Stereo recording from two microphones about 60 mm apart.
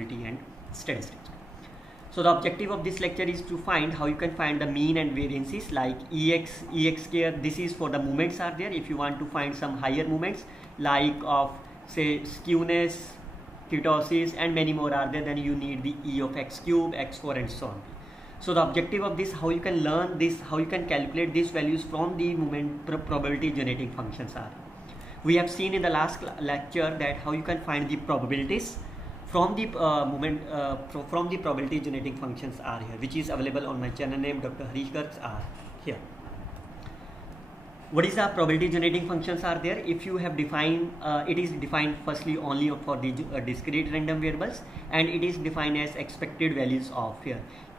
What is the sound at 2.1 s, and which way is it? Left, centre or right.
Speech, centre.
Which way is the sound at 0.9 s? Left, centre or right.
Centre.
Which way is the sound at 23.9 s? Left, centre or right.
Centre.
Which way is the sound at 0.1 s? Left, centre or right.
Centre.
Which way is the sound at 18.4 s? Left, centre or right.
Centre.